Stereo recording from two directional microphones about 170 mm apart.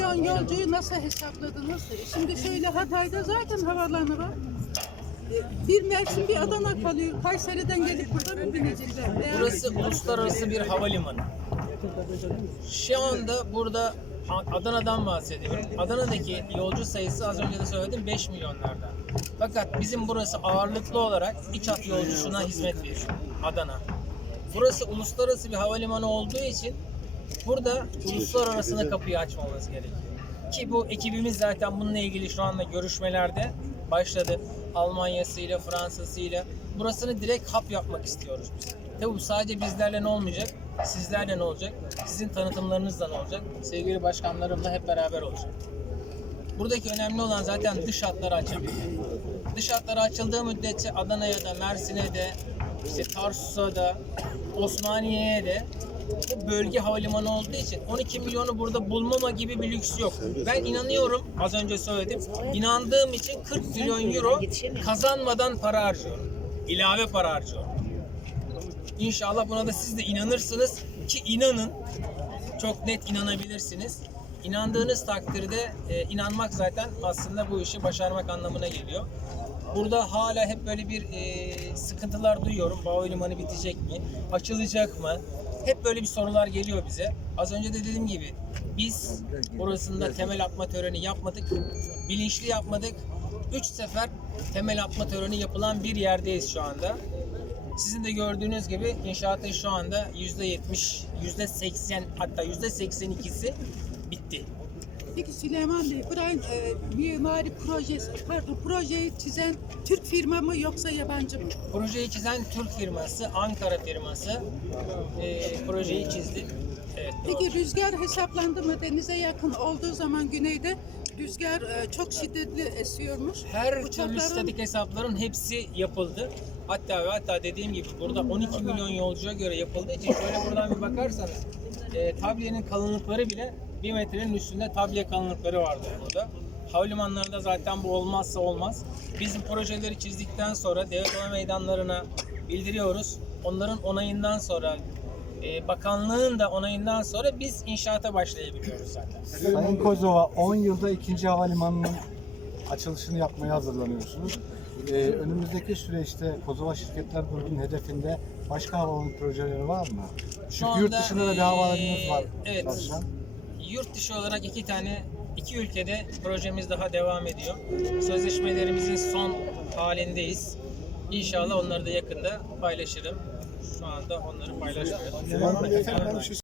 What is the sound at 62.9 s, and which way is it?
Speech, 35° left (ahead or behind).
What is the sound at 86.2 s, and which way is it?
Speech, 35° left (ahead or behind).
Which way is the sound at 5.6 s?
35° left (ahead or behind).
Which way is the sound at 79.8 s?
30° left (ahead or behind).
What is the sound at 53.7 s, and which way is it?
Speech, 35° left (ahead or behind).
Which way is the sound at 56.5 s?
35° left (ahead or behind).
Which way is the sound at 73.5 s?
Centre (ahead or behind).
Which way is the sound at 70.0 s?
Centre (ahead or behind).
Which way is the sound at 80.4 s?
Centre (ahead or behind).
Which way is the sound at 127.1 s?
Centre (ahead or behind).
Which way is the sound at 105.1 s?
40° left (ahead or behind).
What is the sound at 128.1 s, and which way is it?
Speech, 35° left (ahead or behind).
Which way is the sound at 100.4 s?
Centre (ahead or behind).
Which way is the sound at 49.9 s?
35° left (ahead or behind).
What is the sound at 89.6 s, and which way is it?
Speech, 35° left (ahead or behind).